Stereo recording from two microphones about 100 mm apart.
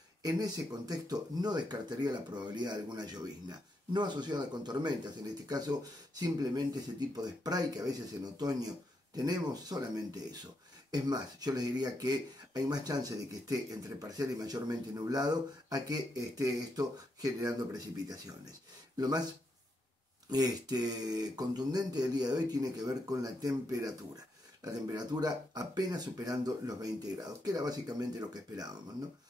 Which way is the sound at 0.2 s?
40° right (ahead or behind).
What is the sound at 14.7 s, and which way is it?
Speech, 40° right (ahead or behind).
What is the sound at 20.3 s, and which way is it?
Speech, 40° right (ahead or behind).